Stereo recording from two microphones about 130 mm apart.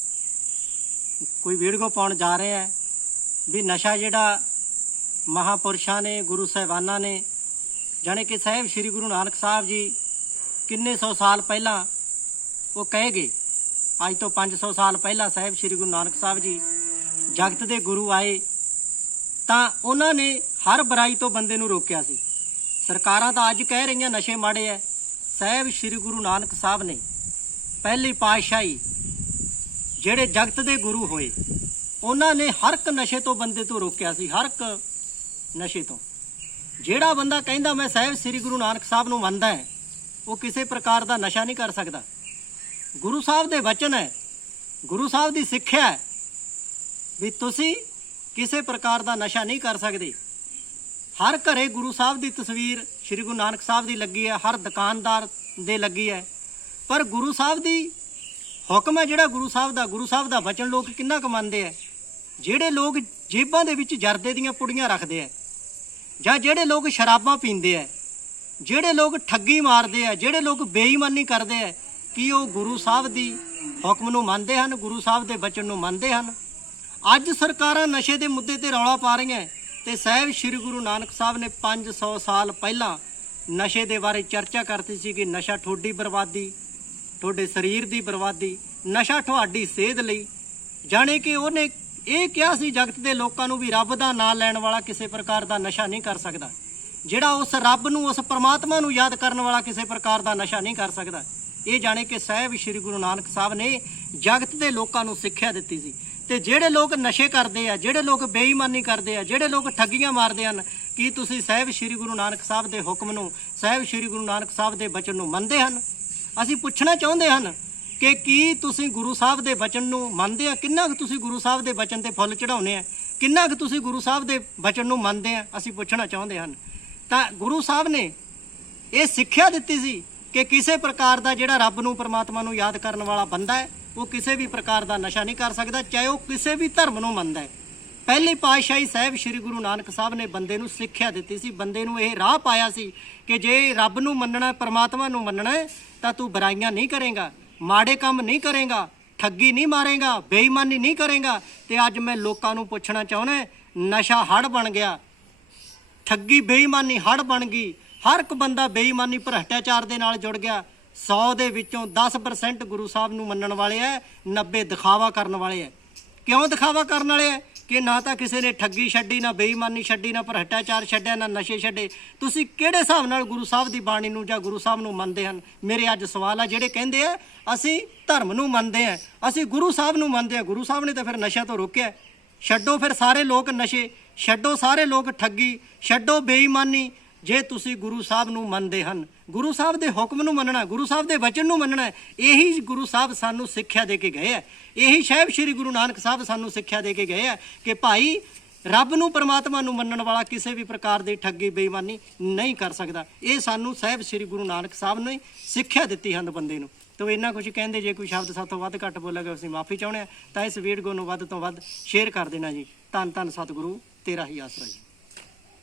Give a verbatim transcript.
ਕੋਈ ਵੀਡੀਓ ਪਾਉਣ ਜਾ ਰਹੇ ਹੈ ਵੀ ਨਸ਼ਾ ਜਿਹੜਾ ਮਹਾਂਪੁਰਸ਼ਾਂ ਨੇ, ਗੁਰੂ ਸਾਹਿਬਾਨਾਂ ਨੇ, ਜਾਣੇ ਕਿ ਸਾਹਿਬ ਸ਼੍ਰੀ ਗੁਰੂ ਨਾਨਕ ਸਾਹਿਬ ਜੀ ਕਿੰਨੇ ਸੌ ਸਾਲ ਪਹਿਲਾਂ ਉਹ ਕਹੇ ਗਏ। ਅੱਜ ਤੋਂ ਪੰਜ ਸੌ ਸਾਲ ਪਹਿਲਾਂ ਸਾਹਿਬ ਸ਼੍ਰੀ ਗੁਰੂ ਨਾਨਕ ਸਾਹਿਬ ਜੀ ਜਗਤ ਦੇ ਗੁਰੂ ਆਏ ਤਾਂ ਉਹਨਾਂ ਨੇ ਹਰ ਬੁਰਾਈ ਤੋਂ ਬੰਦੇ ਨੂੰ ਰੋਕਿਆ ਸੀ। ਸਰਕਾਰਾਂ ਤਾਂ ਅੱਜ ਕਹਿ ਰਹੀਆਂ ਨਸ਼ੇ ਮਾੜੇ ਹੈ। ਸਾਹਿਬ ਸ਼੍ਰੀ ਗੁਰੂ ਨਾਨਕ ਸਾਹਿਬ ਨੇ ਪਹਿਲੀ ਪਾਤਸ਼ਾਹੀ ਜਿਹੜੇ ਜਗਤ ਦੇ ਗੁਰੂ ਹੋਏ, ਉਹਨਾਂ ਨੇ ਹਰ ਇੱਕ ਨਸ਼ੇ ਤੋਂ ਬੰਦੇ ਤੋਂ ਰੋਕਿਆ ਸੀ। ਹਰ ਇੱਕ ਨਸ਼ੇ ਤੋਂ ਜਿਹੜਾ ਬੰਦਾ ਕਹਿੰਦਾ ਮੈਂ ਸਾਹਿਬ ਸ਼੍ਰੀ ਗੁਰੂ ਨਾਨਕ ਸਾਹਿਬ ਨੂੰ ਮੰਨਦਾ ਹੈ, ਉਹ ਕਿਸੇ ਪ੍ਰਕਾਰ ਦਾ ਨਸ਼ਾ ਨਹੀਂ ਕਰ ਸਕਦਾ। ਗੁਰੂ ਸਾਹਿਬ ਦੇ ਵਚਨ ਹੈ, ਗੁਰੂ ਸਾਹਿਬ ਦੀ ਸਿੱਖਿਆ ਹੈ ਵੀ ਤੁਸੀਂ ਕਿਸੇ ਪ੍ਰਕਾਰ ਦਾ ਨਸ਼ਾ ਨਹੀਂ ਕਰ ਸਕਦੇ। ਹਰ ਘਰੇ ਗੁਰੂ ਸਾਹਿਬ ਦੀ ਤਸਵੀਰ ਸ਼੍ਰੀ ਗੁਰੂ ਨਾਨਕ ਸਾਹਿਬ ਦੀ ਲੱਗੀ ਹੈ, ਹਰ ਦੁਕਾਨਦਾਰ ਦੇ ਲੱਗੀ ਹੈ। ਪਰ ਗੁਰੂ ਸਾਹਿਬ ਦੀ ਹੁਕਮ ਹੈ ਜਿਹੜਾ ਗੁਰੂ ਸਾਹਿਬ ਦਾ, ਗੁਰੂ ਸਾਹਿਬ ਦਾ ਵਚਨ ਲੋਕ ਕਿੰਨਾ ਕੁ ਮੰਨਦੇ ਹੈ? ਜਿਹੜੇ ਲੋਕ ਜੇਬਾਂ ਦੇ ਵਿੱਚ ਜਰਦੇ ਦੀਆਂ ਪੁੜੀਆਂ ਰੱਖਦੇ ਹੈ, ਜਾਂ ਜਿਹੜੇ ਲੋਕ ਸ਼ਰਾਬਾਂ ਪੀਂਦੇ ਹੈ, ਜਿਹੜੇ ਲੋਕ ਠੱਗੀ ਮਾਰਦੇ ਹੈ, ਜਿਹੜੇ ਲੋਕ ਬੇਈਮਾਨੀ ਕਰਦੇ ਹੈ, ਕੀ ਉਹ ਗੁਰੂ ਸਾਹਿਬ ਦੀ ਹੁਕਮ ਨੂੰ ਮੰਨਦੇ ਹਨ? ਗੁਰੂ ਸਾਹਿਬ ਦੇ ਵਚਨ ਨੂੰ ਮੰਨਦੇ ਹਨ? ਅੱਜ ਸਰਕਾਰਾਂ ਨਸ਼ੇ ਦੇ ਮੁੱਦੇ ਤੇ ਰੌਲਾ ਪਾ ਰਹੀਆਂ ਤੇ ਸਾਹਿਬ ਸ਼੍ਰੀ ਗੁਰੂ ਨਾਨਕ ਸਾਹਿਬ ਨੇ ਪੰਜ ਸੌ ਸਾਲ ਪਹਿਲਾਂ ਨਸ਼ੇ ਦੇ ਬਾਰੇ ਚਰਚਾ ਕਰਤੀ ਸੀ ਕਿ ਨਸ਼ਾ ਤੁਹਾਡੀ ਬਰਬਾਦੀ, ਤੁਹਾਡੇ ਸਰੀਰ ਦੀ ਬਰਬਾਦੀ, ਨਸ਼ਾ ਤੁਹਾਡੀ ਸਿਹਤ ਲਈ। ਜਾਣੇ ਕਿ ਉਹਨੇ ਇਹ ਕਿਹਾ ਸੀ ਜਗਤ ਦੇ ਲੋਕਾਂ ਨੂੰ ਵੀ ਰੱਬ ਦਾ ਨਾਂ ਲੈਣ ਵਾਲਾ ਕਿਸੇ ਪ੍ਰਕਾਰ ਦਾ ਨਸ਼ਾ ਨਹੀਂ ਕਰ ਸਕਦਾ। ਜਿਹੜਾ ਉਸ ਰੱਬ ਨੂੰ, ਉਸ ਪਰਮਾਤਮਾ ਨੂੰ ਯਾਦ ਕਰਨ ਵਾਲਾ ਕਿਸੇ ਪ੍ਰਕਾਰ ਦਾ ਨਸ਼ਾ ਨਹੀਂ ਕਰ ਸਕਦਾ। ਇਹ ਜਾਣੇ ਕਿ ਸਾਹਿਬ ਸ਼੍ਰੀ ਗੁਰੂ ਨਾਨਕ ਸਾਹਿਬ ਨੇ ਜਗਤ ਦੇ ਲੋਕਾਂ ਨੂੰ ਸਿੱਖਿਆ ਦਿੱਤੀ ਸੀ। ਤੇ ਜਿਹੜੇ ਲੋਕ ਨਸ਼ੇ ਕਰਦੇ ਆ, ਜਿਹੜੇ ਲੋਕ ਬੇਈਮਾਨੀ ਕਰਦੇ ਆ, ਜਿਹੜੇ ਲੋਕ ਠੱਗੀਆਂ ਮਾਰਦੇ ਹਨ, ਕੀ ਤੁਸੀਂ ਸਾਹਿਬ ਸ਼੍ਰੀ ਗੁਰੂ ਨਾਨਕ ਸਾਹਿਬ ਦੇ ਹੁਕਮ ਨੂੰ, ਸਾਹਿਬ ਸ਼੍ਰੀ ਗੁਰੂ ਨਾਨਕ ਸਾਹਿਬ ਦੇ ਵਚਨ ਨੂੰ ਮੰਨਦੇ ਹਨ? ਅਸੀਂ ਪੁੱਛਣਾ ਚਾਹੁੰਦੇ ਹਨ ਕਿ ਕੀ ਤੁਸੀਂ ਗੁਰੂ ਸਾਹਿਬ ਦੇ ਵਚਨ ਨੂੰ ਮੰਨਦੇ ਆ? ਕਿੰਨਾ ਕੁ ਤੁਸੀਂ ਗੁਰੂ ਸਾਹਿਬ ਦੇ ਵਚਨ ਤੇ ਫੁੱਲ ਚੜਾਉਂਦੇ ਆ? ਕਿੰਨਾ ਕੁ ਤੁਸੀਂ ਗੁਰੂ ਸਾਹਿਬ ਦੇ ਵਚਨ ਨੂੰ ਮੰਨਦੇ ਆ? ਅਸੀਂ ਪੁੱਛਣਾ ਚਾਹੁੰਦੇ ਹਨ। ਤਾਂ ਗੁਰੂ ਸਾਹਿਬ ਨੇ ਇਹ ਸਿੱਖਿਆ ਦਿੱਤੀ ਸੀ ਕਿ ਕਿਸੇ ਪ੍ਰਕਾਰ ਦਾ ਜਿਹੜਾ ਰੱਬ ਨੂੰ, ਪਰਮਾਤਮਾ ਨੂੰ ਯਾਦ ਕਰਨ ਵਾਲਾ ਬੰਦਾ ਹੈ, ਉਹ ਕਿਸੇ ਵੀ ਪ੍ਰਕਾਰ ਦਾ ਨਸ਼ਾ ਨਹੀਂ ਕਰ ਸਕਦਾ, ਚਾਹੇ ਉਹ ਕਿਸੇ ਵੀ ਧਰਮ ਨੂੰ ਮੰਨਦਾ ਹੈ। ਪਹਿਲੀ ਪਾਤਸ਼ਾਹੀ ਸਾਹਿਬ ਸ਼੍ਰੀ ਗੁਰੂ ਨਾਨਕ ਸਾਹਿਬ ਨੇ ਬੰਦੇ ਨੂੰ ਸਿੱਖਿਆ ਦਿੱਤੀ ਸੀ, ਬੰਦੇ ਨੂੰ ਇਹ ਰਾਹ ਪਾਇਆ ਸੀ ਕਿ ਜੇ ਰੱਬ ਨੂੰ ਮੰਨਣਾ, ਪਰਮਾਤਮਾ ਨੂੰ ਮੰਨਣਾ ਤਾਂ ਤੂੰ ਬੁਰਾਈਆਂ ਨਹੀਂ ਕਰੇਗਾ, ਮਾੜੇ ਕੰਮ ਨਹੀਂ ਕਰੇਗਾ, ਠੱਗੀ ਨਹੀਂ ਮਾਰੇਗਾ, ਬੇਈਮਾਨੀ ਨਹੀਂ ਕਰੇਗਾ। ਤੇ ਅੱਜ ਮੈਂ ਲੋਕਾਂ ਨੂੰ ਪੁੱਛਣਾ ਚਾਹੁੰਦਾ, ਨਸ਼ਾ ਹੜ ਬਣ ਗਿਆ, ਠੱਗੀ ਬੇਈਮਾਨੀ ਹੜ ਬਣ ਗਈ। ਹਰ ਇੱਕ ਬੰਦਾ ਬੇਈਮਾਨੀ, ਭ੍ਰਿਸ਼ਟਾਚਾਰ ਦੇ ਨਾਲ ਜੁੜ ਗਿਆ। ਸੌ ਦੇ ਵਿੱਚੋਂ ਦਸ ਪਰਸੈਂਟ ਗੁਰੂ ਸਾਹਿਬ ਨੂੰ ਮੰਨਣ ਵਾਲੇ ਹੈ, ਨੱਬੇ ਦਿਖਾਵਾ ਕਰਨ ਵਾਲੇ ਹੈ। ਕਿਉਂ ਦਿਖਾਵਾ ਕਰਨ ਵਾਲੇ ਹੈ? ਕਿ ਨਾ ਤਾਂ ਕਿਸੇ ਨੇ ਠੱਗੀ ਛੱਡੀ, ਨਾ ਬੇਈਮਾਨੀ ਛੱਡੀ, ਨਾ ਭ੍ਰਿਸ਼ਟਾਚਾਰ ਛੱਡਿਆ, ਨਾ ਨਸ਼ੇ ਛੱਡੇ। ਤੁਸੀਂ ਕਿਹੜੇ ਹਿਸਾਬ ਨਾਲ ਗੁਰੂ ਸਾਹਿਬ ਦੀ ਬਾਣੀ ਨੂੰ ਜਾਂ ਗੁਰੂ ਸਾਹਿਬ ਨੂੰ ਮੰਨਦੇ ਹਨ? ਮੇਰੇ ਅੱਜ ਸਵਾਲ ਆ, ਜਿਹੜੇ ਕਹਿੰਦੇ ਆ ਅਸੀਂ ਧਰਮ ਨੂੰ ਮੰਨਦੇ ਹਾਂ, ਅਸੀਂ ਗੁਰੂ ਸਾਹਿਬ ਨੂੰ ਮੰਨਦੇ ਹਾਂ। ਗੁਰੂ ਸਾਹਿਬ ਨੇ ਤਾਂ ਫਿਰ ਨਸ਼ਿਆਂ ਤੋਂ ਰੋਕਿਆ। ਛੱਡੋ ਫਿਰ ਸਾਰੇ ਲੋਕ ਨਸ਼ੇ, ਛੱਡੋ ਸਾਰੇ ਲੋਕ ਠੱਗੀ, ਛੱਡੋ ਬੇਈਮਾਨੀ। ਜੇ ਤੁਸੀਂ ਗੁਰੂ ਸਾਹਿਬ ਨੂੰ ਮੰਨਦੇ ਹਨ, ਗੁਰੂ ਸਾਹਿਬ ਦੇ ਹੁਕਮ ਨੂੰ ਮੰਨਣਾ, ਗੁਰੂ ਸਾਹਿਬ ਦੇ ਵਚਨ ਨੂੰ ਮੰਨਣਾ, ਇਹੀ ਗੁਰੂ ਸਾਹਿਬ ਸਾਨੂੰ ਸਿੱਖਿਆ ਦੇ ਕੇ ਗਏ ਹੈ। ਇਹੀ ਸਾਹਿਬ ਸ਼੍ਰੀ ਗੁਰੂ ਨਾਨਕ ਸਾਹਿਬ ਸਾਨੂੰ ਸਿੱਖਿਆ ਦੇ ਕੇ ਗਏ ਹੈ ਕਿ ਭਾਈ ਰੱਬ ਨੂੰ, ਪਰਮਾਤਮਾ ਨੂੰ ਮੰਨਣ ਵਾਲਾ ਕਿਸੇ ਵੀ ਪ੍ਰਕਾਰ ਦੀ ਠੱਗੀ ਬੇਈਮਾਨੀ ਨਹੀਂ ਕਰ ਸਕਦਾ। ਇਹ ਸਾਨੂੰ ਸਾਹਿਬ ਸ਼੍ਰੀ ਗੁਰੂ ਨਾਨਕ ਸਾਹਿਬ ਨੇ ਸਿੱਖਿਆ ਦਿੱਤੀ ਹਨ ਬੰਦੇ ਨੂੰ। ਤੋ ਇੰਨਾ ਕੁਝ ਕਹਿੰਦੇ, ਜੇ ਕੋਈ ਸ਼ਬਦ ਸਭ ਤੋਂ ਵੱਧ ਘੱਟ ਬੋਲਾਂਗੇ ਅਸੀਂ ਮਾਫੀ ਚਾਹੁੰਦੇ ਹਾਂ। ਤਾਂ ਇਸ ਵੀਡੀਓ ਨੂੰ ਵੱਧ ਤੋਂ ਵੱਧ ਸ਼ੇਅਰ ਕਰ ਦੇਣਾ ਜੀ। ਧੰਨ ਧੰਨ ਸਤਿਗੁਰੂ, ਤੇਰਾ ਹੀ ਆਸਰਾ ਜੀ।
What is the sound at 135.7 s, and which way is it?
Speech, 15° right (ahead or behind).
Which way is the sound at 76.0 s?
10° right (ahead or behind).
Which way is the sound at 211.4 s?
Centre (ahead or behind).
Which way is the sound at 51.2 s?
Centre (ahead or behind).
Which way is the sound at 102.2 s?
10° right (ahead or behind).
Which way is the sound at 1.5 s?
5° right (ahead or behind).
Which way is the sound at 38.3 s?
10° right (ahead or behind).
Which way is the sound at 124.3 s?
15° right (ahead or behind).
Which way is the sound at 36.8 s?
10° right (ahead or behind).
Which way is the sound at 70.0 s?
10° right (ahead or behind).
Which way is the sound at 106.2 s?
15° left (ahead or behind).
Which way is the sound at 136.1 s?
10° left (ahead or behind).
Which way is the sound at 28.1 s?
Centre (ahead or behind).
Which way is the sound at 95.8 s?
5° right (ahead or behind).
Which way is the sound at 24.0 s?
5° right (ahead or behind).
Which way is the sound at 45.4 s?
5° right (ahead or behind).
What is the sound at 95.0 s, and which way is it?
Cricket, 5° right (ahead or behind).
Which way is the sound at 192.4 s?
10° right (ahead or behind).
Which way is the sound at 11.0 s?
Centre (ahead or behind).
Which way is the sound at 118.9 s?
Centre (ahead or behind).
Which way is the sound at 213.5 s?
5° right (ahead or behind).